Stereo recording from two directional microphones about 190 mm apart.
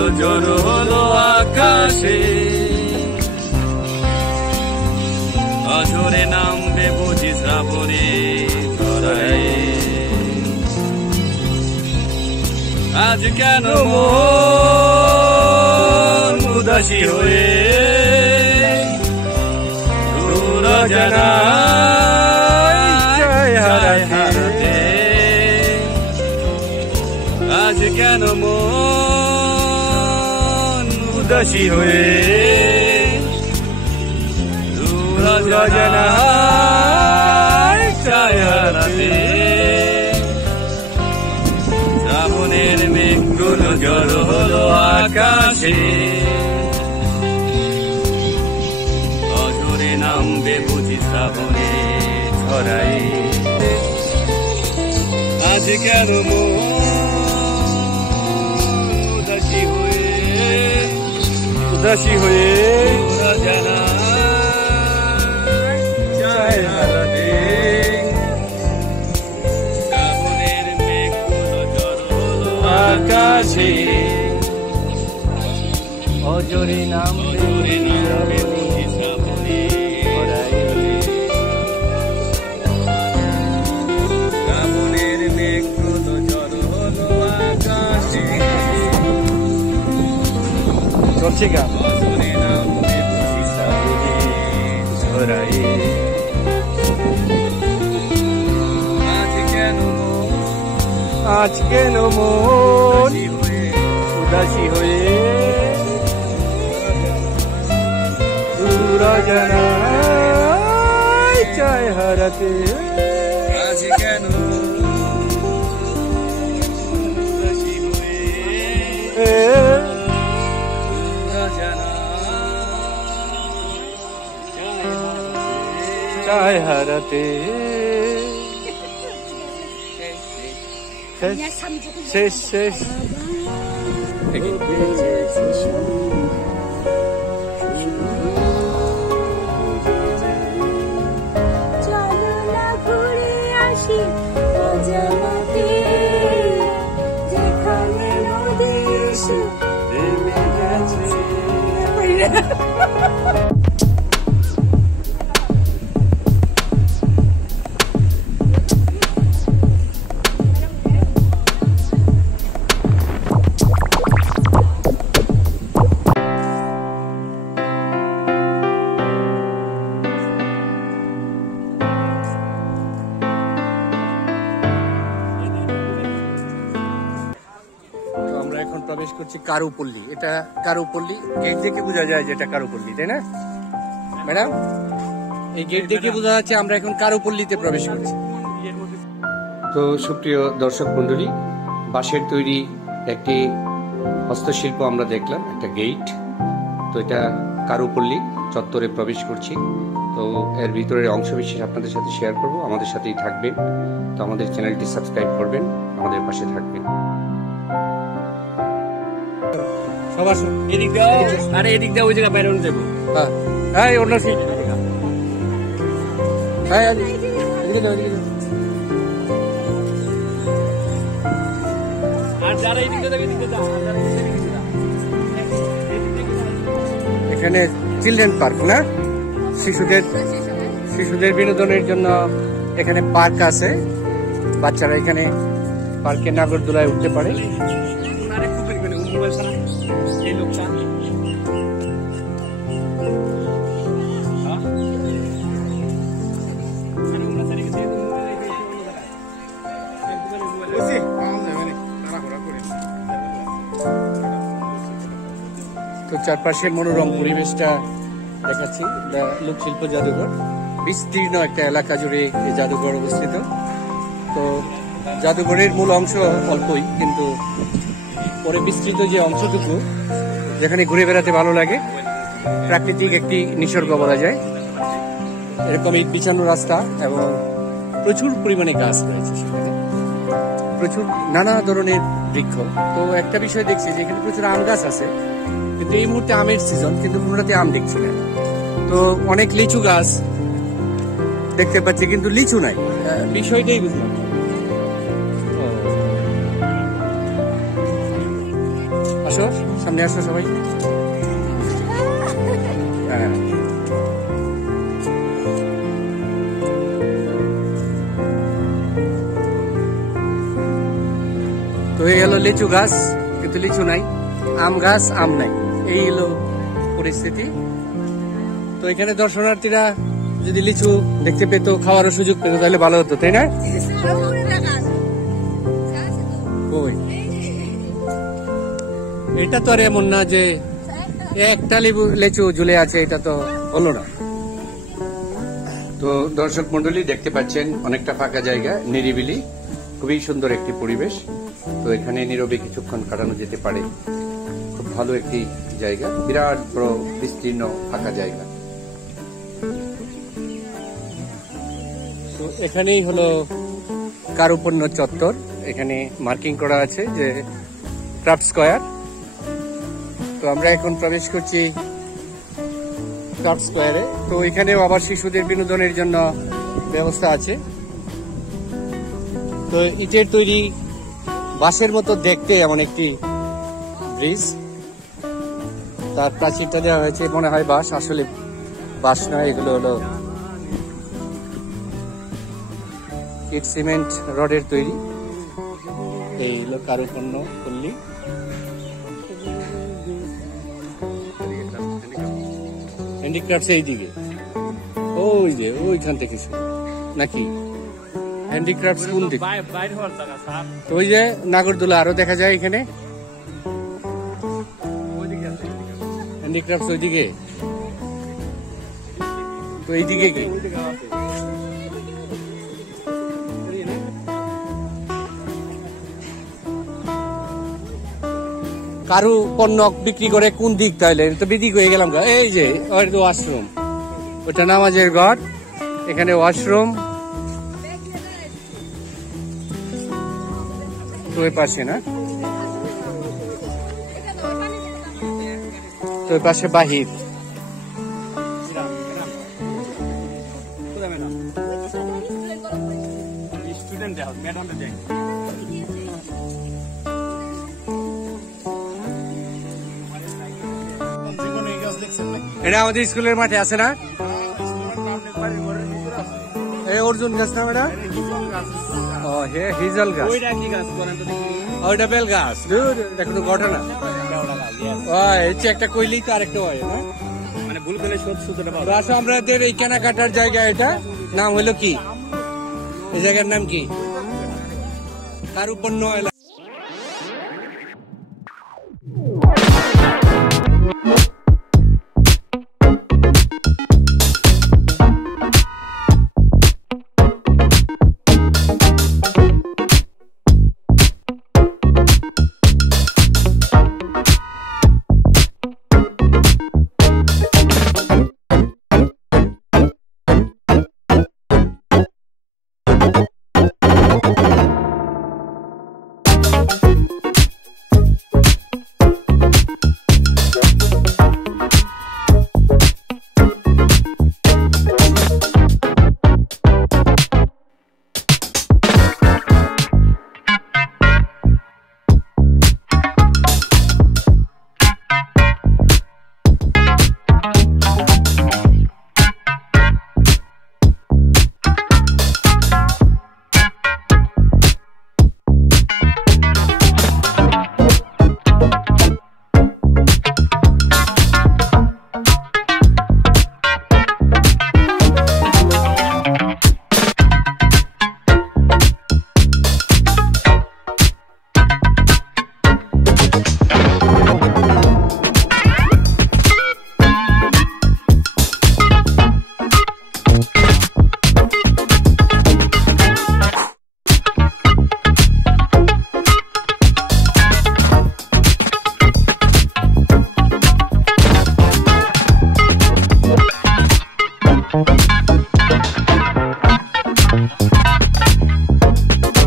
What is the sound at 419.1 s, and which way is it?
A man's voice, 20° left (ahead or behind).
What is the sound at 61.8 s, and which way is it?
Music, 10° right (ahead or behind).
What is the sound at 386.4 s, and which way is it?
Speech, 25° left (ahead or behind).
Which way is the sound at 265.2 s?
20° left (ahead or behind).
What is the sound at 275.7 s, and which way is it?
Speech, 25° left (ahead or behind).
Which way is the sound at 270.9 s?
5° left (ahead or behind).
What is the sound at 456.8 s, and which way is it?
Speech, 25° left (ahead or behind).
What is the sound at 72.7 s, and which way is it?
Music, 15° right (ahead or behind).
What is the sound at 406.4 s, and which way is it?
A man's voice, 30° left (ahead or behind).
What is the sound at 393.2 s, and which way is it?
Speech, 35° left (ahead or behind).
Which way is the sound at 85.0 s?
80° left.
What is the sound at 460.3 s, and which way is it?
Speech, 45° right (ahead or behind).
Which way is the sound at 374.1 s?
20° left (ahead or behind).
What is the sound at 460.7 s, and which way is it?
Speech, 60° right (ahead or behind).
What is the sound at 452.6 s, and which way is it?
Speech, centre (ahead or behind).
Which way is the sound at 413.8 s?
Centre (ahead or behind).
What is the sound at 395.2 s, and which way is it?
A man's voice, 30° left (ahead or behind).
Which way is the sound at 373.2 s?
Centre (ahead or behind).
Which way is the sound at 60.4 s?
35° left (ahead or behind).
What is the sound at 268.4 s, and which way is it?
Speech, 25° left (ahead or behind).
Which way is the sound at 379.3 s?
20° left (ahead or behind).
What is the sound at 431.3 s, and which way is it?
Speech, 10° left (ahead or behind).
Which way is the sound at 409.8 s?
20° left (ahead or behind).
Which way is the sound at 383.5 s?
15° left (ahead or behind).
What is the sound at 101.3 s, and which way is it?
Music, 15° right (ahead or behind).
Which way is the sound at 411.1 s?
5° right (ahead or behind).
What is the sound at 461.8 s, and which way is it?
Speech, 30° left (ahead or behind).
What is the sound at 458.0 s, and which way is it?
Speech, centre (ahead or behind).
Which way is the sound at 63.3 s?
55° left (ahead or behind).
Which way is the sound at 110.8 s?
15° right (ahead or behind).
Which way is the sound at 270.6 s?
15° left (ahead or behind).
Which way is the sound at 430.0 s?
Centre (ahead or behind).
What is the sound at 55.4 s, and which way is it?
Music, 45° left (ahead or behind).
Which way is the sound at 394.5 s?
Centre (ahead or behind).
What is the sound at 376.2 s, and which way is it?
Speech, 20° left (ahead or behind).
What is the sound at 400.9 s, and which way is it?
A man's voice, 25° left (ahead or behind).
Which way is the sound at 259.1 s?
25° left (ahead or behind).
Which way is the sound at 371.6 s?
20° left (ahead or behind).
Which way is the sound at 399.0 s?
30° right (ahead or behind).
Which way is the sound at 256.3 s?
15° left (ahead or behind).